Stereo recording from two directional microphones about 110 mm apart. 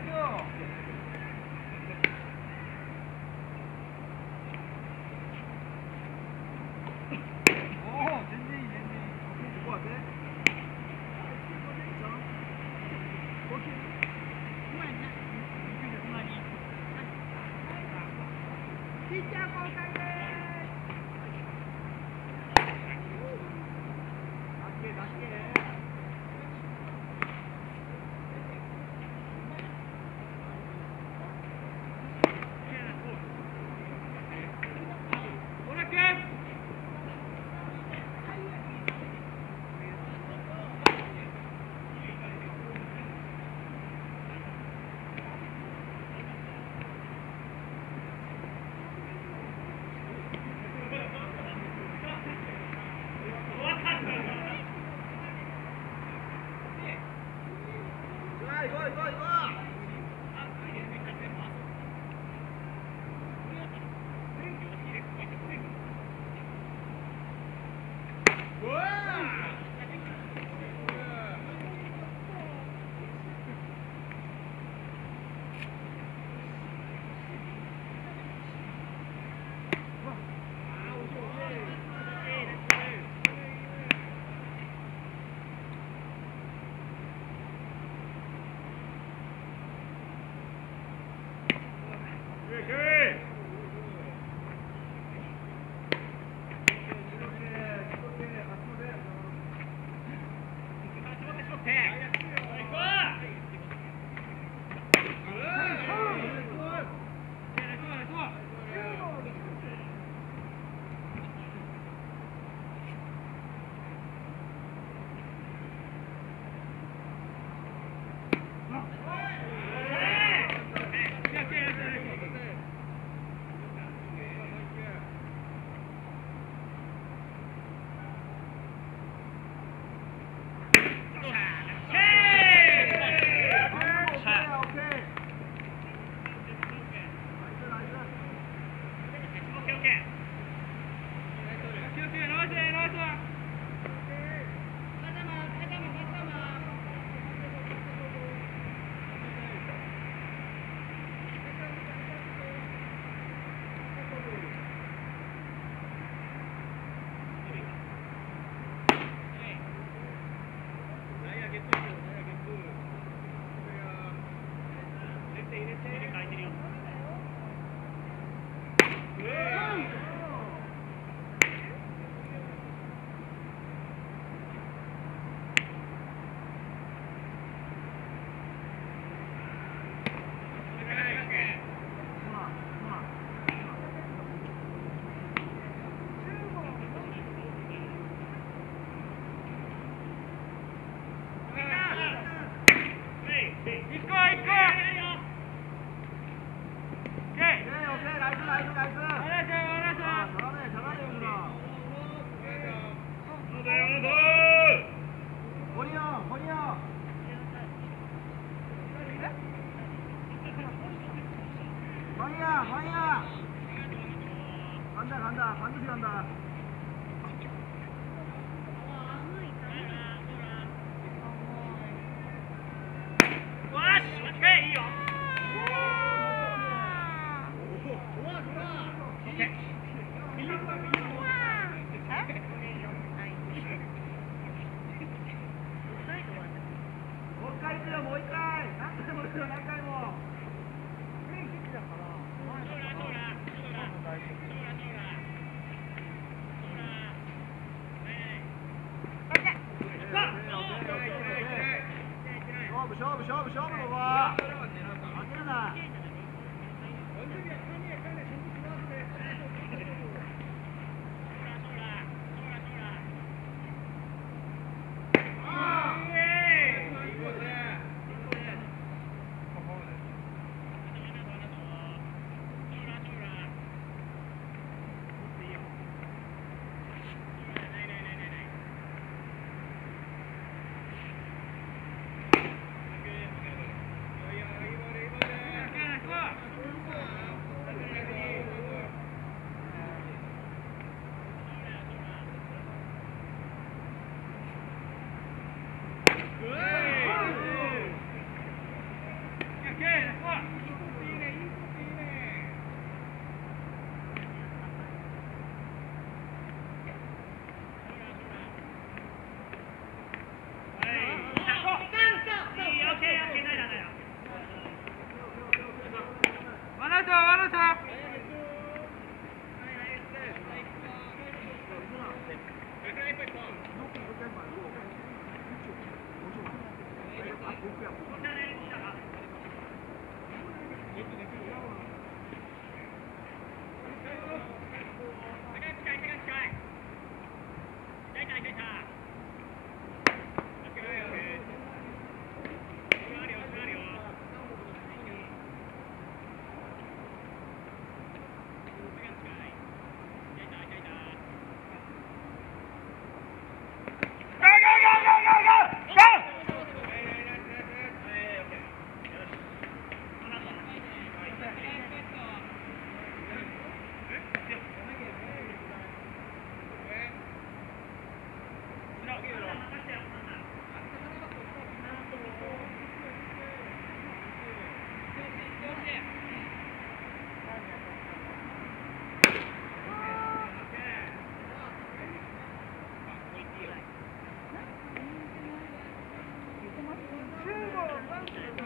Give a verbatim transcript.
오케이. 오케이, 오케이. 나이스, 나이스, 나이스. 잘했어, 잘했어. 아, 잘하네, 잘하네, 영준아. 네, 하나 더. 권이 형, 권이 형. 광희야, 광희야. 간다, 간다. 반드시 간다.勝負勝負勝負ここは負けるな。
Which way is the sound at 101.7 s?
10° left (ahead or behind).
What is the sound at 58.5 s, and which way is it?
Vehicle, 25° right (ahead or behind).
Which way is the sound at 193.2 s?
5° left (ahead or behind).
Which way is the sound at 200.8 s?
20° right (ahead or behind).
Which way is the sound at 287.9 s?
20° right (ahead or behind).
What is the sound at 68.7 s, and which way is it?
Cat, centre (ahead or behind).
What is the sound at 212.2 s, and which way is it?
Vehicle, 20° right (ahead or behind).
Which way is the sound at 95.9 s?
10° right (ahead or behind).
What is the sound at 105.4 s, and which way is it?
Vehicle, centre (ahead or behind).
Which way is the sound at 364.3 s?
5° right (ahead or behind).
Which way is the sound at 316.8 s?
Centre (ahead or behind).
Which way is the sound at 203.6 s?
10° left (ahead or behind).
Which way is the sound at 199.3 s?
5° right (ahead or behind).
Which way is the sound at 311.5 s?
Centre (ahead or behind).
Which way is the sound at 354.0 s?
Centre (ahead or behind).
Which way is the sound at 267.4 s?
20° right (ahead or behind).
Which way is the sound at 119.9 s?
10° left (ahead or behind).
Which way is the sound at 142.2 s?
Centre (ahead or behind).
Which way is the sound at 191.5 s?
20° right (ahead or behind).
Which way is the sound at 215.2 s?
25° right (ahead or behind).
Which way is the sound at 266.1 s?
10° left (ahead or behind).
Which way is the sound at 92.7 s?
10° left (ahead or behind).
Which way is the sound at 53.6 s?
10° left (ahead or behind).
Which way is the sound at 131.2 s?
10° left (ahead or behind).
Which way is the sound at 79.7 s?
5° left (ahead or behind).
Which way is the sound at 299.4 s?
5° right (ahead or behind).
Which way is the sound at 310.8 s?
10° left (ahead or behind).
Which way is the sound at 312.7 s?
10° left (ahead or behind).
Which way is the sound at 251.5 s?
20° right (ahead or behind).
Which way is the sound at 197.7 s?
25° right (ahead or behind).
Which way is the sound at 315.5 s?
15° left (ahead or behind).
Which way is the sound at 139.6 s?
10° left (ahead or behind).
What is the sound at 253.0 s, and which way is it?
Speech, 25° right (ahead or behind).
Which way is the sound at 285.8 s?
Centre (ahead or behind).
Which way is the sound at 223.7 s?
10° left (ahead or behind).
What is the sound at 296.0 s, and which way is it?
Whip, 10° right (ahead or behind).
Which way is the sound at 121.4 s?
Centre (ahead or behind).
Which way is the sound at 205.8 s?
25° right (ahead or behind).